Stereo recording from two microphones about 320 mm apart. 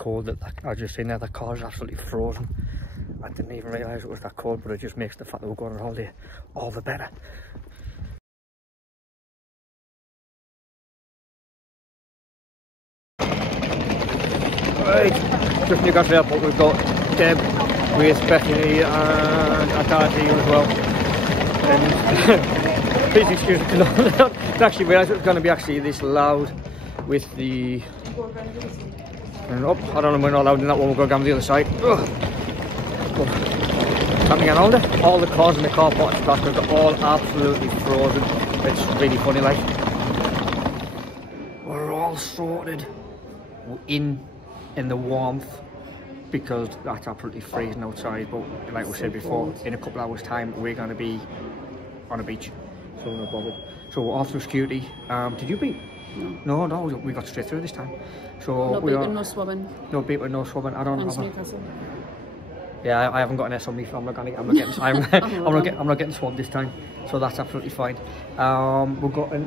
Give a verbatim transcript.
cold that I just seen that the car's absolutely frozen. I didn't even realise it was that cold, but it just makes the fact that we're going on holiday all the better. Right, just Newcastle Airport, we've got Deb, Grace, Bethany and our dad here as well. And please excuse me, because I didn't actually realise it was going to be actually this loud with the... And up, I don't know, we're not allowed in that one, we'll go down the other side. Ugh. Something around it. All the cars in the car park are all absolutely frozen. It's really funny, like. We're all sorted. We're in in the warmth because that's absolutely freezing outside. But like we said before, in a couple of hours' time, we're going to be on a beach. So no bother. So we're off through security. Um, did you beep? No. No, no, we got straight through this time. So no we beeping, are, no swabbing. No beeping, no swabbing. I don't know. Yeah, I haven't got an S on me, so I'm not gonna. I'm not getting. I'm, I'm not getting. I'm not getting swabbed this time, so that's absolutely fine. Um, we've got an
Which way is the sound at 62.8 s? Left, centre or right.
Centre.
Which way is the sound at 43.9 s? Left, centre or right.
Centre.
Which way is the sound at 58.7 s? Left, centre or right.
Centre.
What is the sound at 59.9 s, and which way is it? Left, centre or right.
Speech, centre.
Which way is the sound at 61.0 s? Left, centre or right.
Centre.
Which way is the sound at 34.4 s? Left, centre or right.
Centre.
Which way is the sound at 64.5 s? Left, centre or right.
Centre.